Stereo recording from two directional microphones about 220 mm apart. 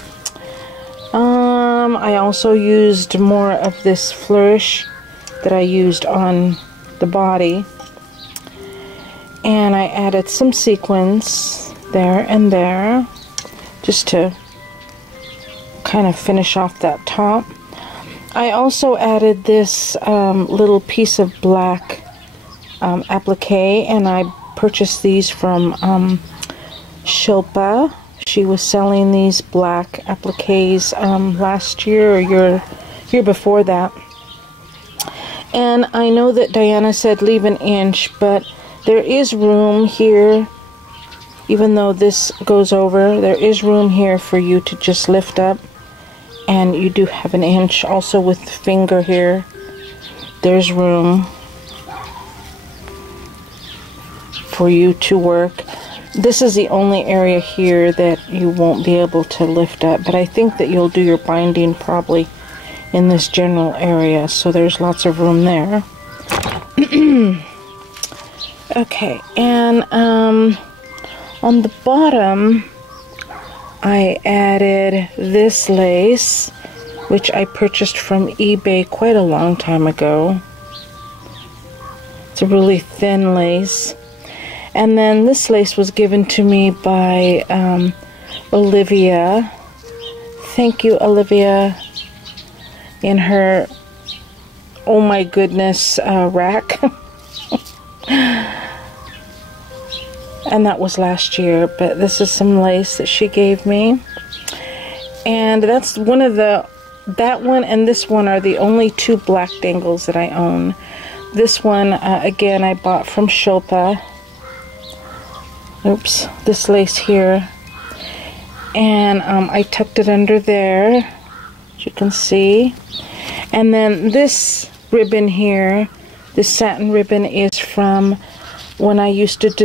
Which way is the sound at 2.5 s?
10° right (ahead or behind).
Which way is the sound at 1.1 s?
10° right (ahead or behind).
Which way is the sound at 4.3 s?
5° right (ahead or behind).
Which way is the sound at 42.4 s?
5° right (ahead or behind).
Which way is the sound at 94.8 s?
5° right (ahead or behind).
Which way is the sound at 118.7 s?
5° right (ahead or behind).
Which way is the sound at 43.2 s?
5° right (ahead or behind).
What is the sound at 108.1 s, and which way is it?
Speech, 5° right (ahead or behind).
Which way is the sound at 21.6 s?
Centre (ahead or behind).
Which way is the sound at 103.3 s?
10° right (ahead or behind).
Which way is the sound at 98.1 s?
10° right (ahead or behind).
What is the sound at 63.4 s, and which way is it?
Speech, 5° right (ahead or behind).